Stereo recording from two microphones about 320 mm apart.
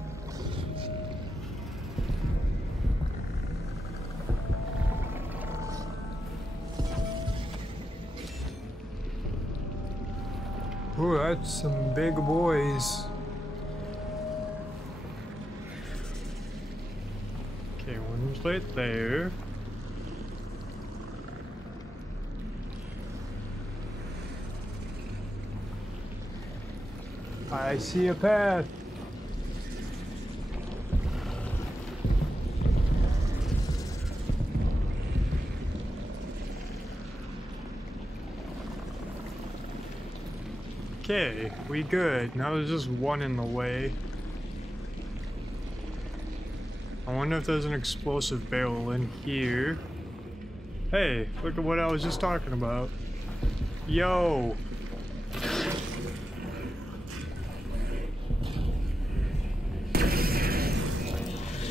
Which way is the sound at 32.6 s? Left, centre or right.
Left.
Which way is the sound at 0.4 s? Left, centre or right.
Centre.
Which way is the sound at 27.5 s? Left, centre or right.
Centre.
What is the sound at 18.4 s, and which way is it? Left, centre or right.
Speech, centre.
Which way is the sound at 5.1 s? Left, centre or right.
Centre.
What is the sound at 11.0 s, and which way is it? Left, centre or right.
Speech, centre.